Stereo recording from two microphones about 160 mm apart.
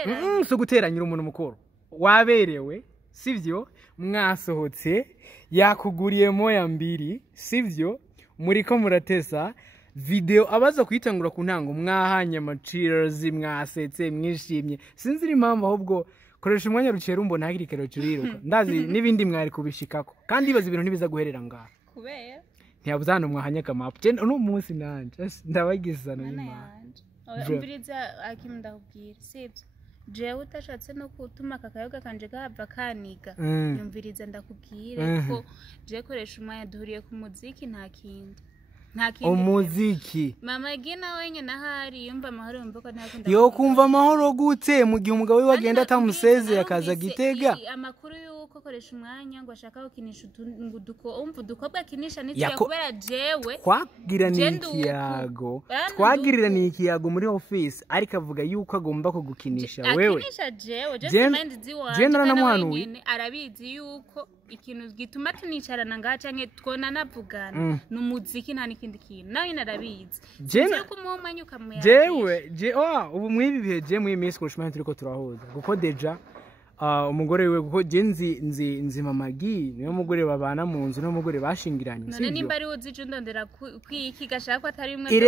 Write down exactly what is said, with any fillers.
Mm, so guteranyira umuntu mukuru. Waberewe, sivyo? Mwasohotse, yakuguriye moya mbiri, sivyo? Muriko muratesa video abaza kuyitangura ku ntango mwahanye amacheers mwasetse mwishimye. Sinzira impamvu ahubwo koresha umwanya rucera umbona hagirikero curiruka. Ndazi nibindi mwari kubishikako. Kandi ibaza ibintu ntibiza guherera ngaha. Kubera ntiyabuzana mwahanye kamapu. Je no munsi nanje ndabagizana n'Imana. Umbiriza akimunda kubwira, sibyo? Je utashatse no kutuma kakayoga kanje gahava kaniga. Yumviriza ndakubwire ko je koresha umwanya duhuriye ku muziki nta kindi. Nta kindi. Umuziki. Mama gina wenye nahari yumva amahoro yumva ko ntakunda. Yo kumva amahoro gute mu gihe umugabo we wagenda atamuseze akaza Gitega. Amakuru yuko koresha umwanya ngo ashaka gukinisha utunguduko umva dukobwa kinisha nitse yakubera jewe. Twagirana ikiyago. Twagirana ikiyago muri office ariko avuga yuko agomba ko gukinisha wewe. Akinisha jewe just mind ziwa. General namuhanuye arabizi yuko ikintu gituma tunicarana ngaha canke twona navugana n'umuziki nta nikindi kintu nawe narabizi je ko muhomanya ukamuyaje jewe je oh ubu mwibi bihe je mwi miss kurusha turiko turahoza kuko deja uh, umugore we kuko je nzi nzi nzi mamagi niyo mugore babana mu nzu no mugore bashingiranye none nimba ari uzije ndondera kwiki gashaka atari umwe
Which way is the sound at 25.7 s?
5° left (ahead or behind).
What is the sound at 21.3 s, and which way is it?
Speech, 5° left (ahead or behind).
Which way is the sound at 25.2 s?
15° left (ahead or behind).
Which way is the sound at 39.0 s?
10° left (ahead or behind).